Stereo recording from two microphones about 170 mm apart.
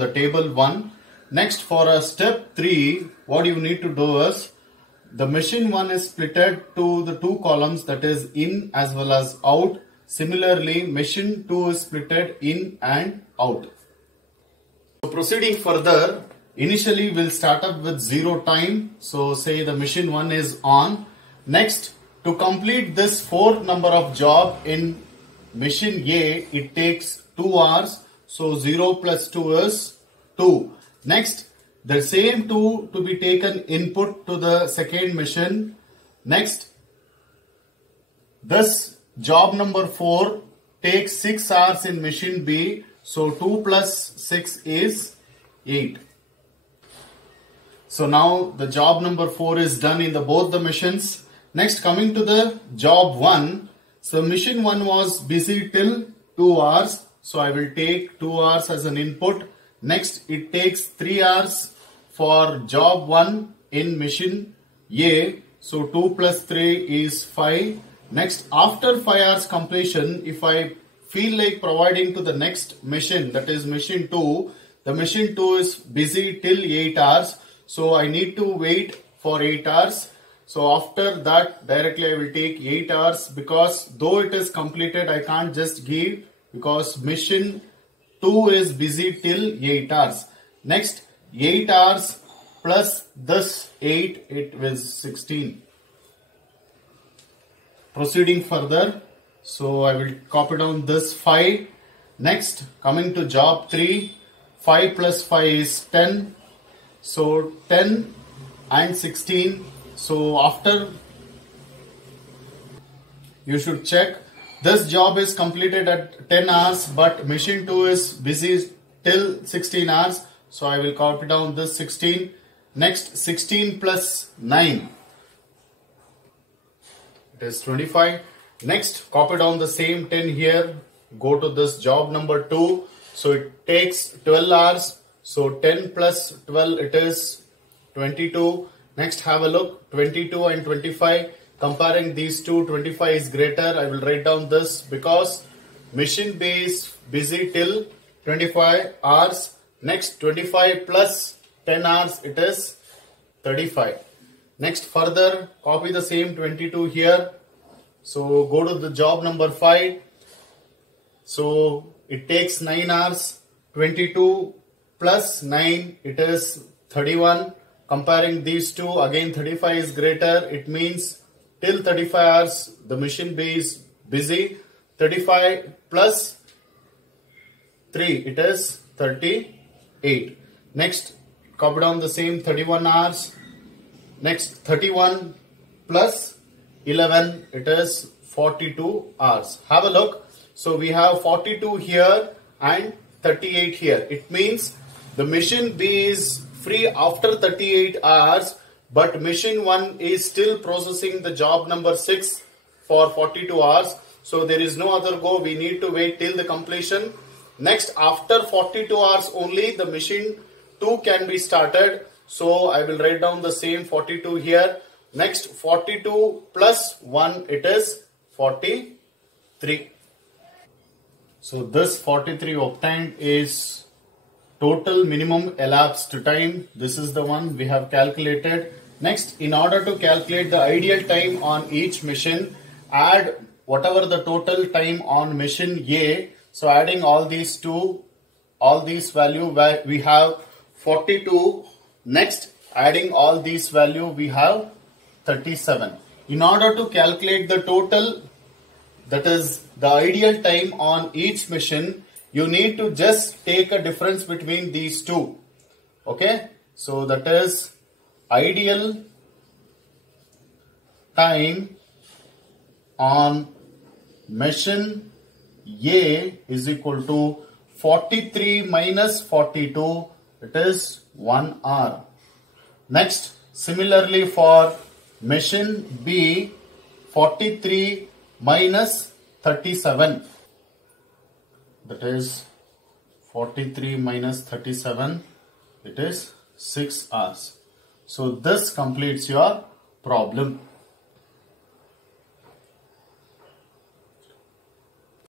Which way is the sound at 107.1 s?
35° left (ahead or behind).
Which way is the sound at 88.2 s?
35° left (ahead or behind).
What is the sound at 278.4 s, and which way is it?
Speech, 20° left (ahead or behind).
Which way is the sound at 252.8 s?
35° left (ahead or behind).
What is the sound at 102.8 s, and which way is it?
Speech, 35° left (ahead or behind).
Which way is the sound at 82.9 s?
35° left (ahead or behind).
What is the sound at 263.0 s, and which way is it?
Speech, 20° left (ahead or behind).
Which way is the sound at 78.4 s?
30° left (ahead or behind).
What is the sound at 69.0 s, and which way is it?
Speech, 35° left (ahead or behind).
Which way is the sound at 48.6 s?
35° left (ahead or behind).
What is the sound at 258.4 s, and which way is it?
Speech, 20° left (ahead or behind).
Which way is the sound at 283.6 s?
20° left (ahead or behind).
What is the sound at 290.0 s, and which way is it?
Speech, 35° left (ahead or behind).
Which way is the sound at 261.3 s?
20° left (ahead or behind).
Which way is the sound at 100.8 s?
35° left (ahead or behind).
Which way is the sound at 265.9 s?
20° left (ahead or behind).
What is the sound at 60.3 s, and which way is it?
Speech, 35° left (ahead or behind).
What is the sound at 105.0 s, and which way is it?
Speech, 35° left (ahead or behind).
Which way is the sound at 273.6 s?
20° left (ahead or behind).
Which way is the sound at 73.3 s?
35° left (ahead or behind).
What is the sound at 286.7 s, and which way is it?
Speech, 20° left (ahead or behind).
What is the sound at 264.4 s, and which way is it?
Speech, 20° left (ahead or behind).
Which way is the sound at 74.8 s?
30° left (ahead or behind).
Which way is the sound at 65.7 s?
30° left (ahead or behind).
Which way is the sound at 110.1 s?
35° left (ahead or behind).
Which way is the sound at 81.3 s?
20° left (ahead or behind).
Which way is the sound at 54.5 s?
35° left (ahead or behind).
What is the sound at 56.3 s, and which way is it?
Speech, 40° left (ahead or behind).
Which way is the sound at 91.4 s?
30° left (ahead or behind).